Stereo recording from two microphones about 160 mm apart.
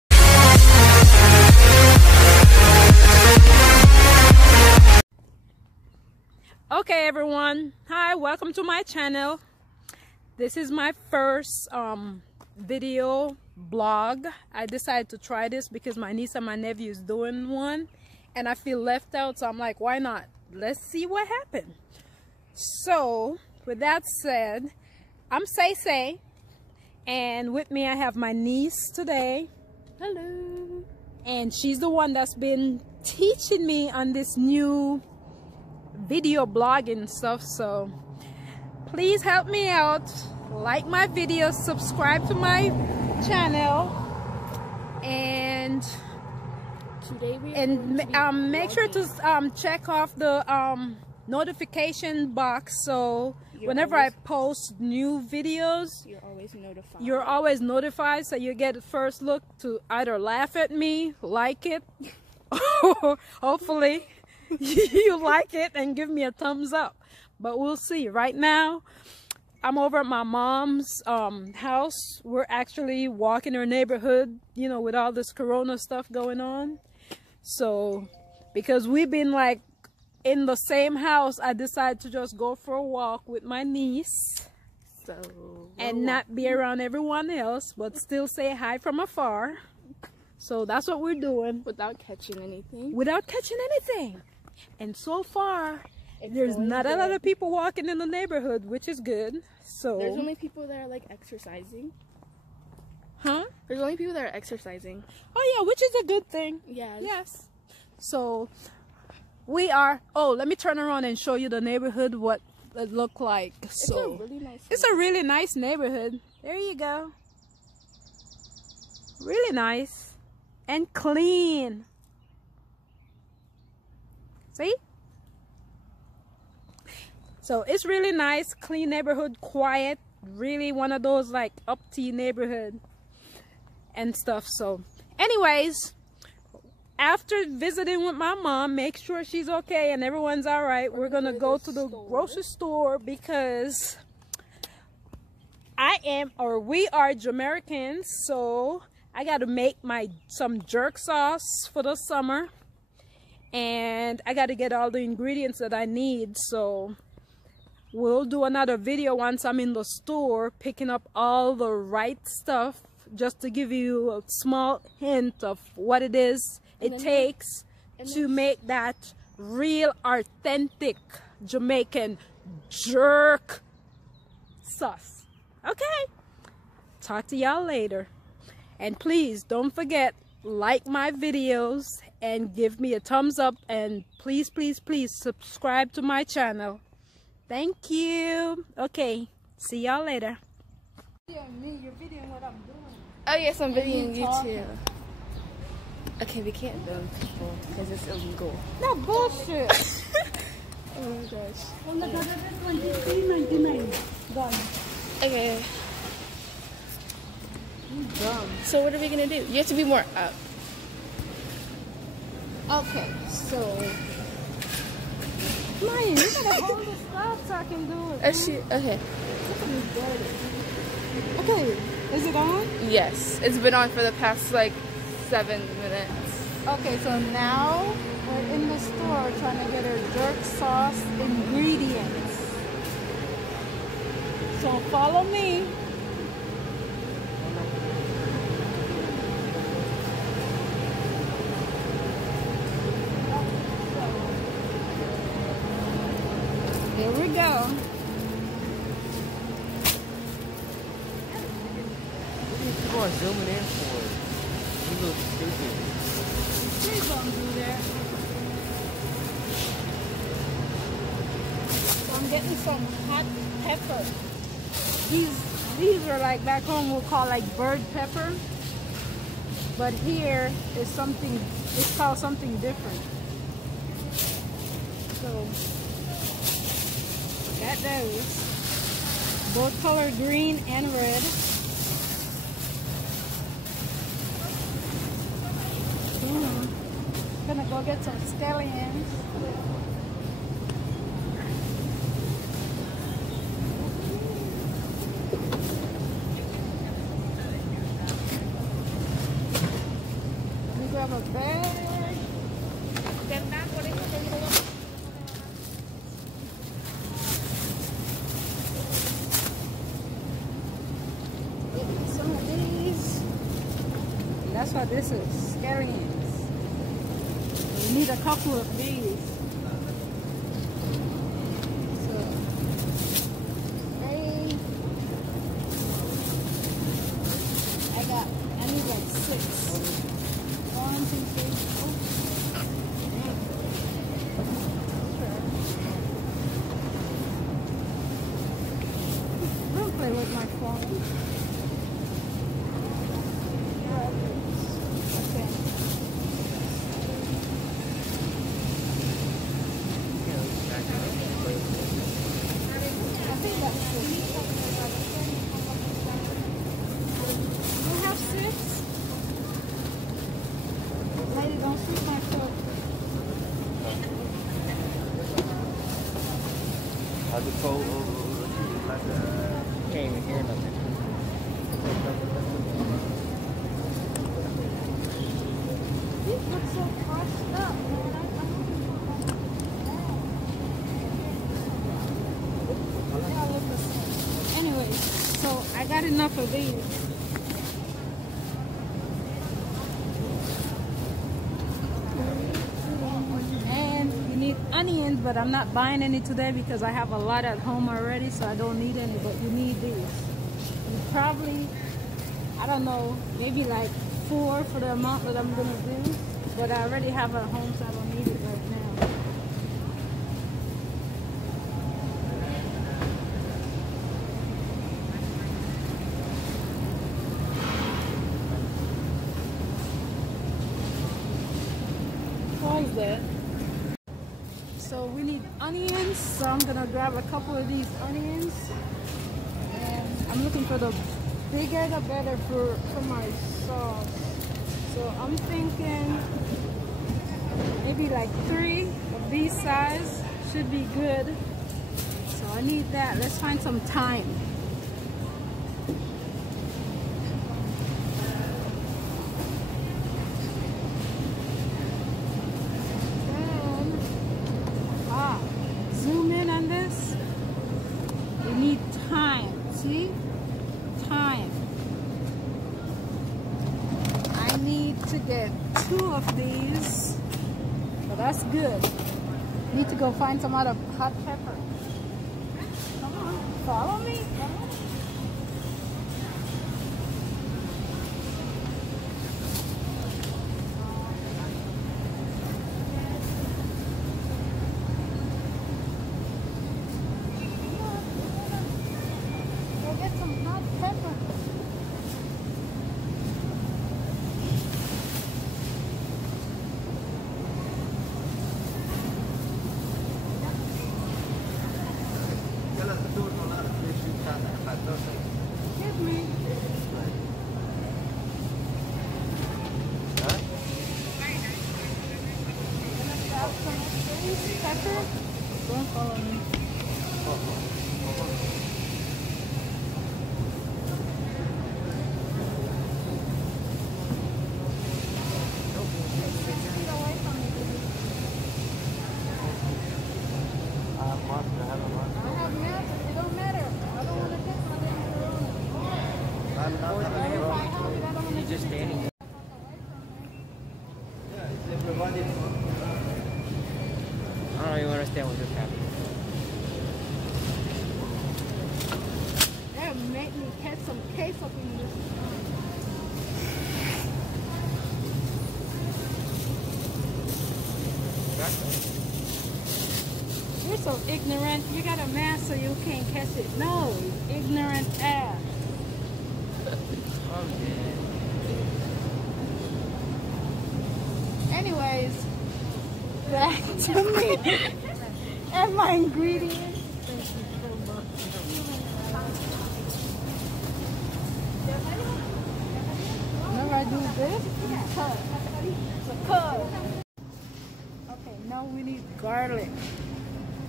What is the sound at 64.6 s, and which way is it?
Speech, centre (ahead or behind).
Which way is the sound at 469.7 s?
20° right (ahead or behind).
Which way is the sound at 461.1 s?
35° right (ahead or behind).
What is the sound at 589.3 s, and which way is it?
Speech, 10° right (ahead or behind).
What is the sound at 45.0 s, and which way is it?
Vehicle, 10° right (ahead or behind).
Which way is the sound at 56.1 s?
65° left (ahead or behind).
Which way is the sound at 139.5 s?
10° right (ahead or behind).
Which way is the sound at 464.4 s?
20° right (ahead or behind).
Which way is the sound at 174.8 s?
5° right (ahead or behind).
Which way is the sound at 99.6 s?
15° right (ahead or behind).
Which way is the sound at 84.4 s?
15° left (ahead or behind).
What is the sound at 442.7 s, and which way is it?
A woman's voice, 15° right (ahead or behind).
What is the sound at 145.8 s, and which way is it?
Speech, centre (ahead or behind).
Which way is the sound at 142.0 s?
5° right (ahead or behind).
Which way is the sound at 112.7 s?
30° right (ahead or behind).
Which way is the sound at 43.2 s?
Centre (ahead or behind).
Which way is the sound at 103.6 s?
5° left (ahead or behind).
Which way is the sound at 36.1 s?
5° right (ahead or behind).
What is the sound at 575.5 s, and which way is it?
Speech, 10° right (ahead or behind).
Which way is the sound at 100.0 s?
50° left (ahead or behind).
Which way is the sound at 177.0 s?
Centre (ahead or behind).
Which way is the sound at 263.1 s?
40° right (ahead or behind).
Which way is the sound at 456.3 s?
25° right (ahead or behind).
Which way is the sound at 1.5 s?
Centre (ahead or behind).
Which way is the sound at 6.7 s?
Centre (ahead or behind).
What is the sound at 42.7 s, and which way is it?
Vehicle, 65° left (ahead or behind).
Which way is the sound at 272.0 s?
10° right (ahead or behind).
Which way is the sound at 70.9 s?
Centre (ahead or behind).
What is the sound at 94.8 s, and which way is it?
Speech, 5° left (ahead or behind).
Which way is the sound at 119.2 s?
10° right (ahead or behind).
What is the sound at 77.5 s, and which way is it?
A woman's voice, centre (ahead or behind).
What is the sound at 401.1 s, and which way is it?
A woman's voice, 25° right (ahead or behind).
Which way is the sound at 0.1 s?
Centre (ahead or behind).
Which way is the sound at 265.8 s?
10° right (ahead or behind).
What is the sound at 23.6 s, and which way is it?
Speech, 5° right (ahead or behind).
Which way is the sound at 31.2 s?
25° right (ahead or behind).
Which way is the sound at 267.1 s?
15° right (ahead or behind).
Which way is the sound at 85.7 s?
5° right (ahead or behind).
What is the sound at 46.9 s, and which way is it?
Vehicle, 30° left (ahead or behind).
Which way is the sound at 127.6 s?
5° right (ahead or behind).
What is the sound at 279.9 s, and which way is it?
Speech, 40° right (ahead or behind).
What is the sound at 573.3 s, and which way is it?
Speech, 15° right (ahead or behind).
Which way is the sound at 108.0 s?
20° right (ahead or behind).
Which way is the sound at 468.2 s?
20° right (ahead or behind).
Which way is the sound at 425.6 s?
25° right (ahead or behind).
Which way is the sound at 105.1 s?
40° right (ahead or behind).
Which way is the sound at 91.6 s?
25° left (ahead or behind).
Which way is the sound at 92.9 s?
5° right (ahead or behind).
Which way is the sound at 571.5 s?
10° right (ahead or behind).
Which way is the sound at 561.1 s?
10° right (ahead or behind).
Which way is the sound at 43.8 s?
30° left (ahead or behind).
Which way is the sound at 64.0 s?
65° left (ahead or behind).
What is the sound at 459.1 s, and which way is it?
Vehicle, 30° right (ahead or behind).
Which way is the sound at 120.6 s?
10° right (ahead or behind).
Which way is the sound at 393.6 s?
25° right (ahead or behind).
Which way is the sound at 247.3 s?
40° right (ahead or behind).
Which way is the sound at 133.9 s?
Centre (ahead or behind).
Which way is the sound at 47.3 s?
30° left (ahead or behind).